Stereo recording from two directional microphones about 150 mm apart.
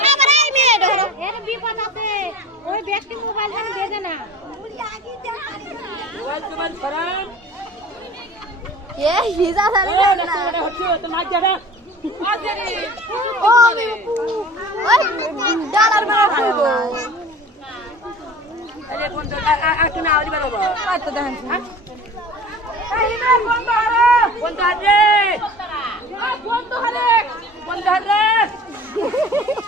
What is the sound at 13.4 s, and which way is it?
Speech, 20° right (ahead or behind).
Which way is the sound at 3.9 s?
60° right (ahead or behind).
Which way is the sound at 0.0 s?
45° right (ahead or behind).